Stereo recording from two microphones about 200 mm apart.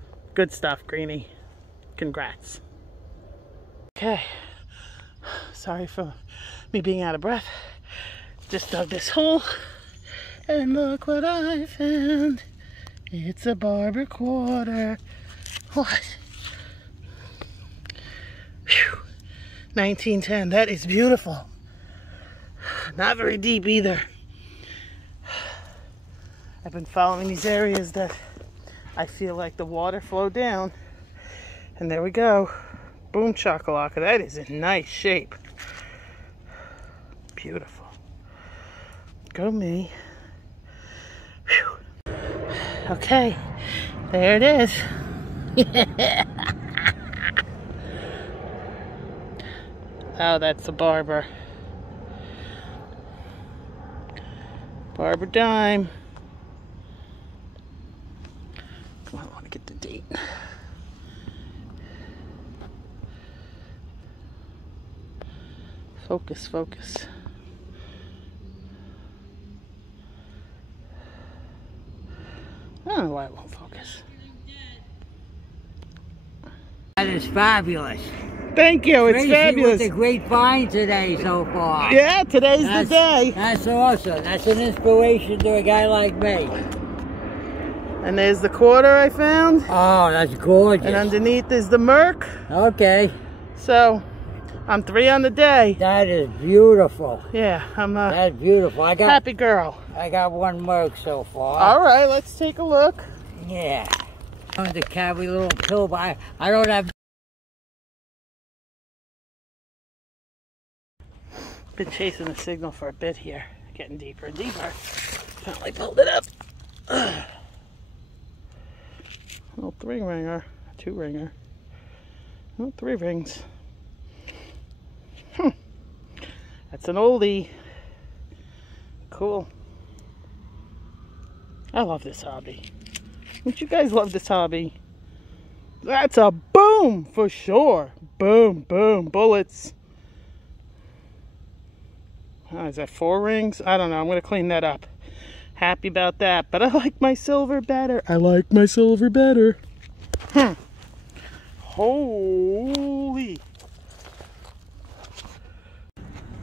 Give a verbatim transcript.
Good stuff, Greenie. Congrats. Okay. Sorry for me being out of breath. Just dug this hole. And look what I found. It's a barber quarter. What? Whew. nineteen ten. That is beautiful. Not very deep either. I've been following these areas that I feel like the water flowed down. And there we go. Boom chakalaka. That is in nice shape. Beautiful. Go me. Whew. Okay. There it is. Oh, that's the barber. Barber dime. Come on, I want to get the date. Focus, focus. I don't know why it won't focus. That is fabulous. Thank you, it's Tracy fabulous. With the great find today so far. Yeah, today's that's, the day. That's awesome. That's an inspiration to a guy like me. And there's the quarter I found. Oh, that's gorgeous. And underneath is the Merc. Okay. So, I'm three on the day. That is beautiful. Yeah, I'm uh, That's beautiful. I got happy girl. I got one Merc so far. All right, let's take a look. Yeah. I'm the carry little pill, but I, I don't have... Been chasing the signal for a bit here, getting deeper and deeper. Finally pulled it up. Ugh. Little three ringer, two ringer, oh, three rings. Hmm. That's an oldie. Cool. I love this hobby. Don't you guys love this hobby? That's a boom for sure. Boom, boom, bullets. Oh, is that four rings? I don't know. I'm going to clean that up. Happy about that. But I like my silver better. I like my silver better. Hmm. Holy.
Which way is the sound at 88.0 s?
5° right (ahead or behind).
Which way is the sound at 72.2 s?
10° left (ahead or behind).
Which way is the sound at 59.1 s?
20° left (ahead or behind).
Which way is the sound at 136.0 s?
5° left (ahead or behind).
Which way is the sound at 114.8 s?
55° left (ahead or behind).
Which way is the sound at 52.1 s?
10° left (ahead or behind).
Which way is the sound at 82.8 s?
15° right (ahead or behind).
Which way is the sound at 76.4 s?
Centre (ahead or behind).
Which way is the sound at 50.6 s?
5° left (ahead or behind).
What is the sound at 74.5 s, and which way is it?
Vehicle, 70° left (ahead or behind).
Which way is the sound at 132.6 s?
35° left (ahead or behind).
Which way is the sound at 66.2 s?
5° left (ahead or behind).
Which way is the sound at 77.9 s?
50° left (ahead or behind).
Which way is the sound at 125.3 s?
Centre (ahead or behind).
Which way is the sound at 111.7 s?
5° right (ahead or behind).